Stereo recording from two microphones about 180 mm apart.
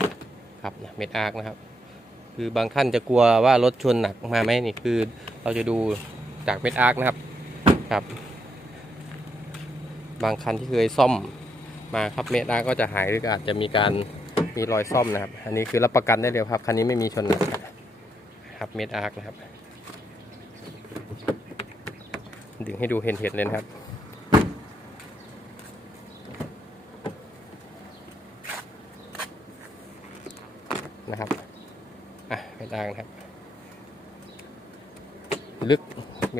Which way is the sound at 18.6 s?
Centre (ahead or behind).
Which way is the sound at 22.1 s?
10° left (ahead or behind).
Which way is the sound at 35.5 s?
25° left (ahead or behind).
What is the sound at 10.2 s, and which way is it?
Speech, centre (ahead or behind).